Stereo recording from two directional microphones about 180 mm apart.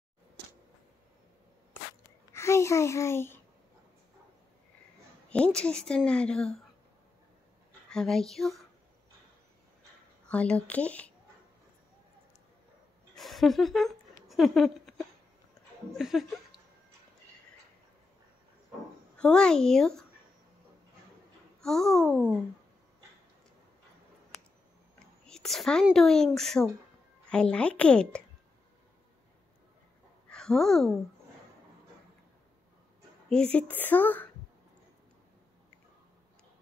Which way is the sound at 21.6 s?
Centre (ahead or behind).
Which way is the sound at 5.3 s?
5° left (ahead or behind).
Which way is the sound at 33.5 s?
10° left (ahead or behind).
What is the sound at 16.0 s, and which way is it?
Speech, centre (ahead or behind).